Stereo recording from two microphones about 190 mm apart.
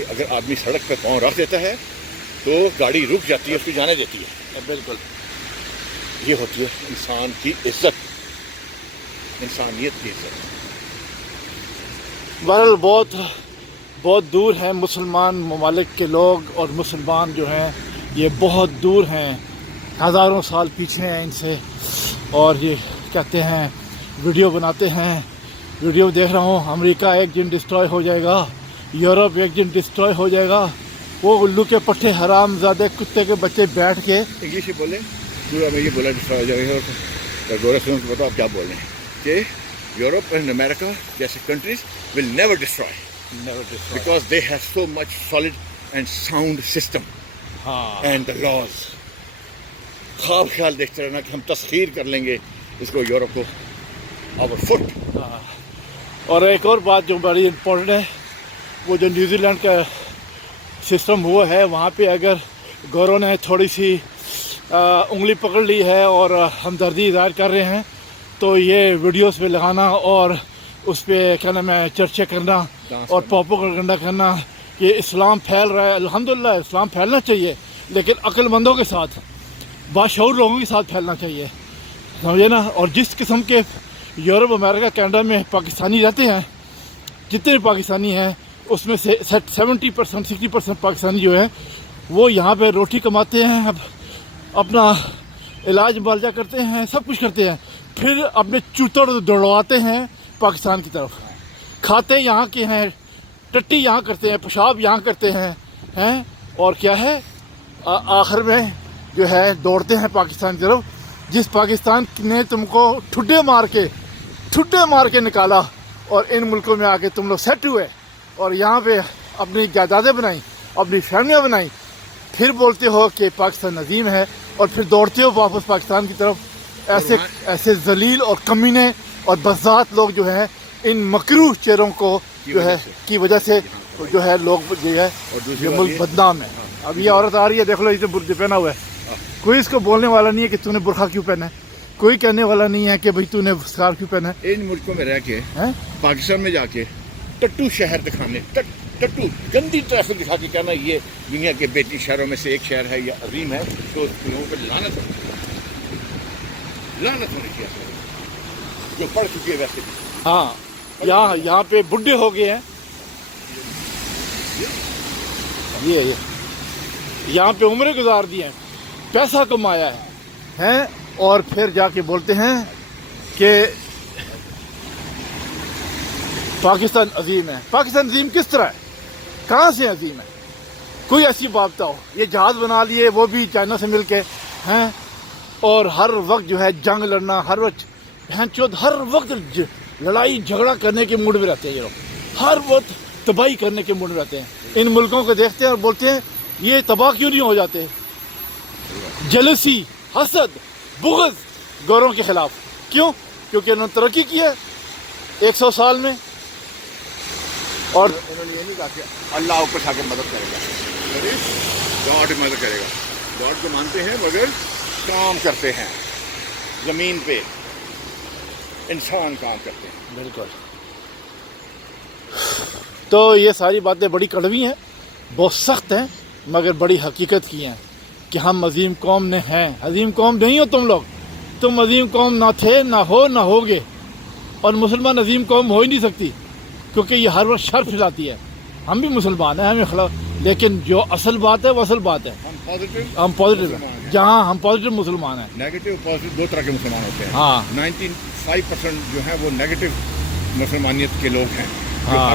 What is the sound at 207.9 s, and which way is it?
Speech, 20° left (ahead or behind).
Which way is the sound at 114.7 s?
20° left (ahead or behind).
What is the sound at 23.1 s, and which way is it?
Speech, 25° left (ahead or behind).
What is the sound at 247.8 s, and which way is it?
Speech, 60° left (ahead or behind).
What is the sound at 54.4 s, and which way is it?
Speech, 55° right (ahead or behind).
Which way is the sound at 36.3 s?
50° right (ahead or behind).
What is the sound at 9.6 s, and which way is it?
Speech, 55° right (ahead or behind).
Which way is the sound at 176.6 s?
25° left (ahead or behind).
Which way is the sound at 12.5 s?
25° left (ahead or behind).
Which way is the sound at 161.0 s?
30° left (ahead or behind).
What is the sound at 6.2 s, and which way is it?
Speech, 30° right (ahead or behind).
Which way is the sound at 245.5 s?
55° left (ahead or behind).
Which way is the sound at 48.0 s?
45° right (ahead or behind).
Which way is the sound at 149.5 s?
35° right (ahead or behind).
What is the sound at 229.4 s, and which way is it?
Speech, 30° left (ahead or behind).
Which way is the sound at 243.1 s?
30° left (ahead or behind).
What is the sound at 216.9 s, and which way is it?
Speech, 45° left (ahead or behind).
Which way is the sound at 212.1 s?
70° right (ahead or behind).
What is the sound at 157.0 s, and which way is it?
Speech, 55° left (ahead or behind).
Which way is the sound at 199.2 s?
30° left (ahead or behind).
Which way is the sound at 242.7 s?
55° left (ahead or behind).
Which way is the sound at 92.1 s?
30° left (ahead or behind).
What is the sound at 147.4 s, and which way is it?
Speech, 40° right (ahead or behind).